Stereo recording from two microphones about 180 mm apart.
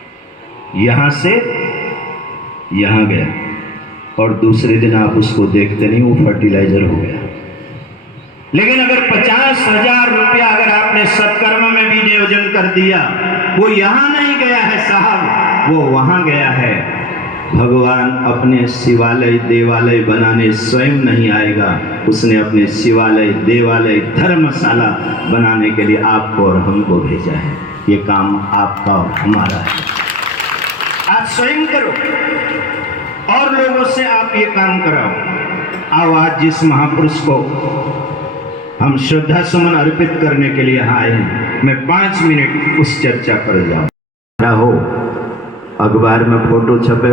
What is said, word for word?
यहां से यहां गया और दूसरे दिन आप उसको देखते नहीं, वो फर्टिलाइजर हो गया। लेकिन अगर पचास हजार रुपया अगर आपने सत्कर्म में भी नियोजन कर दिया, वो यहां नहीं गया है साहब, वो वहां गया है। भगवान अपने शिवालय देवालय बनाने स्वयं नहीं आएगा, उसने अपने शिवालय देवालय धर्मशाला बनाने के लिए आपको और हमको भेजा है। ये काम आपका और हमारा है, आप स्वयं करो और लोगों से आप ये काम कराओ। आओ आज जिस महापुरुष को हम श्रद्धा सुमन अर्पित करने के लिए यहाँ आए हैं, मैं पांच मिनट उस चर्चा पर जाऊं। हो अखबार में फोटो छपे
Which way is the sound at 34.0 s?
45° left (ahead or behind).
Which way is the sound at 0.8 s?
50° left (ahead or behind).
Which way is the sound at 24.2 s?
45° left (ahead or behind).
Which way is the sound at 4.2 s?
55° left (ahead or behind).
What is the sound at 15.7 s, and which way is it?
A man's voice, 50° left (ahead or behind).